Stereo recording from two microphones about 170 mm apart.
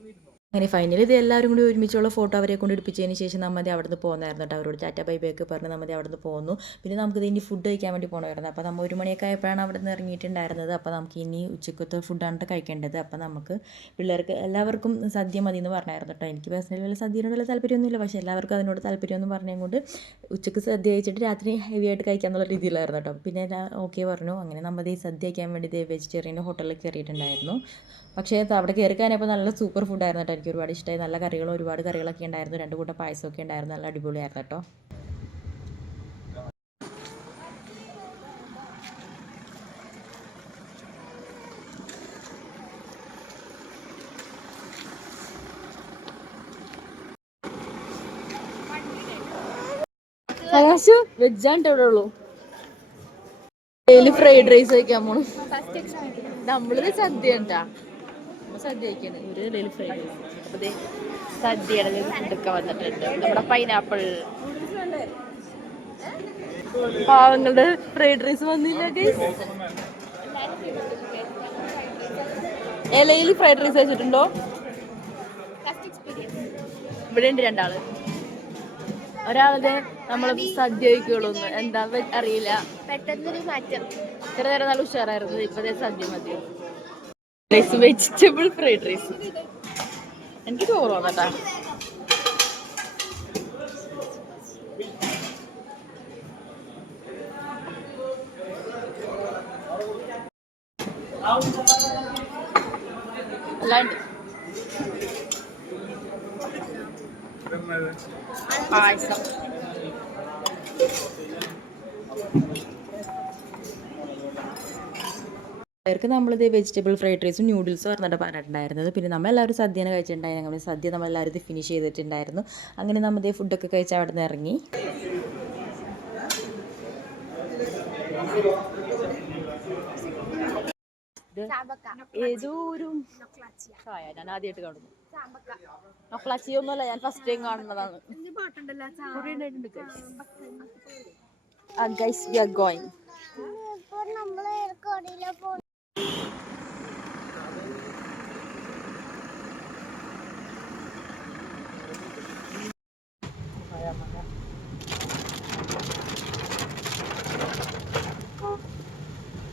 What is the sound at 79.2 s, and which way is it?
Speech, 10° left (ahead or behind).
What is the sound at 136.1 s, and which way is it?
Speech, 10° left (ahead or behind).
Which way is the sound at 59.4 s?
40° left (ahead or behind).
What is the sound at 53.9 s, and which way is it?
A woman's voice, 30° left (ahead or behind).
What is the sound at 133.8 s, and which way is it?
Speech, 5° left (ahead or behind).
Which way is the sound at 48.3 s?
Centre (ahead or behind).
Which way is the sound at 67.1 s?
10° left (ahead or behind).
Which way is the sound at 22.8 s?
25° right (ahead or behind).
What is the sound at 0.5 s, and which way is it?
A woman's voice, 55° right (ahead or behind).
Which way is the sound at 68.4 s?
30° left (ahead or behind).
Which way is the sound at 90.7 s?
15° left (ahead or behind).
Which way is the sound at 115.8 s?
40° right (ahead or behind).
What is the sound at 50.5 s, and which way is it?
A woman's voice, 30° left (ahead or behind).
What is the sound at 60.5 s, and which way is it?
Speech, 15° left (ahead or behind).